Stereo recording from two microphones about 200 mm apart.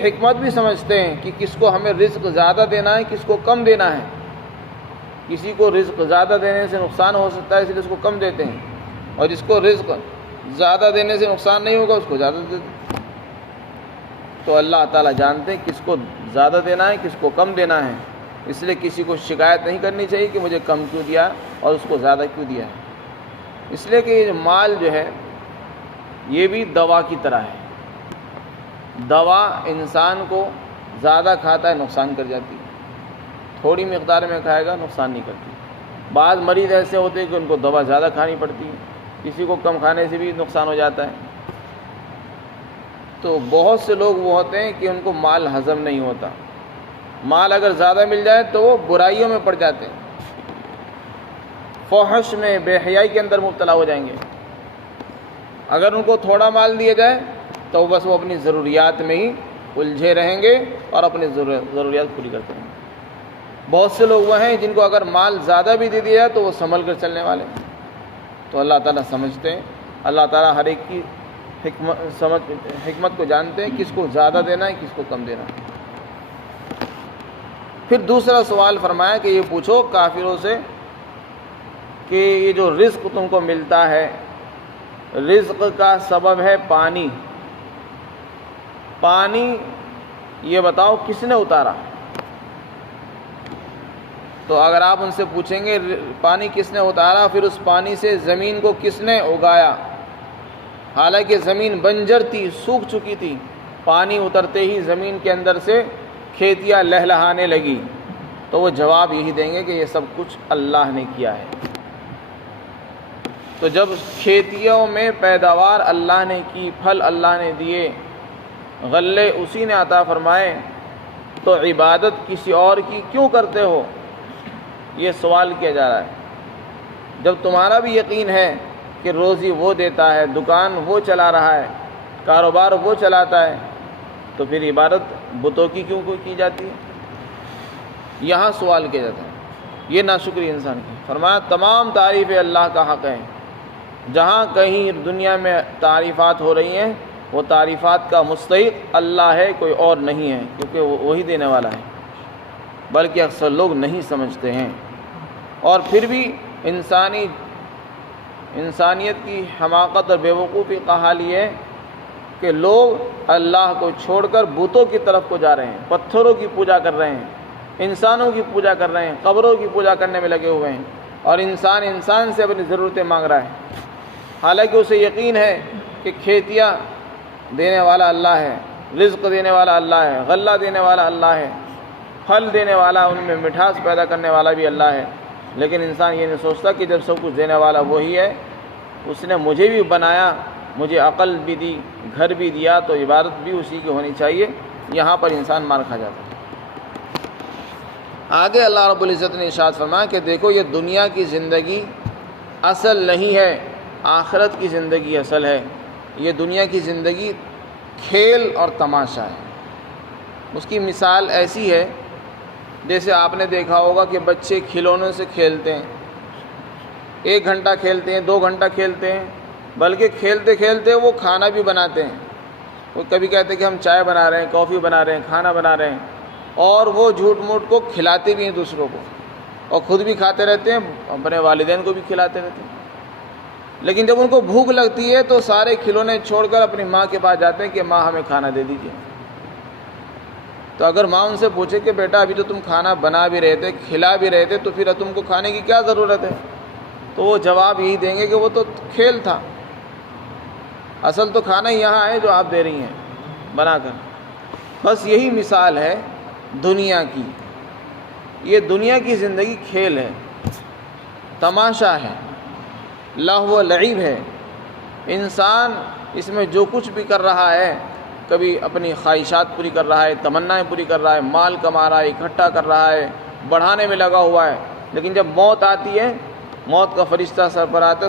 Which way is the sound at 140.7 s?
90° right.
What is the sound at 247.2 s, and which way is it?
Speech, 90° right.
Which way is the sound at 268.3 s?
65° right (ahead or behind).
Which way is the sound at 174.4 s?
75° right (ahead or behind).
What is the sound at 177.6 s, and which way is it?
A man's voice, 65° right (ahead or behind).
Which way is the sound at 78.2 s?
60° right (ahead or behind).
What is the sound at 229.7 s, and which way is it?
A man's voice, 65° right (ahead or behind).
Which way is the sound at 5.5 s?
70° right (ahead or behind).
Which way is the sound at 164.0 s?
70° right (ahead or behind).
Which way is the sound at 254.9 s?
75° right (ahead or behind).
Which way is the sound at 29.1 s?
75° right (ahead or behind).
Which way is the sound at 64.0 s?
90° right.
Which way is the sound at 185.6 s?
75° right (ahead or behind).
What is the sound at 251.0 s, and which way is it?
A man's voice, 60° right (ahead or behind).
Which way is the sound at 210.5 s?
65° right (ahead or behind).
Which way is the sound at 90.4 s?
90° right.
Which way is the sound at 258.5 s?
80° right.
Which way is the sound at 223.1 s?
70° right (ahead or behind).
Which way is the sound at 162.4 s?
80° right.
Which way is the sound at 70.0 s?
90° right.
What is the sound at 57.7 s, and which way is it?
A man's voice, 65° right (ahead or behind).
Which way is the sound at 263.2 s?
60° right (ahead or behind).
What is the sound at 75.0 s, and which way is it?
Speech, 55° right (ahead or behind).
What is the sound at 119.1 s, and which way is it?
A man's voice, 90° right.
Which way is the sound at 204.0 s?
90° right.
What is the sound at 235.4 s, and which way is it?
A man's voice, 55° right (ahead or behind).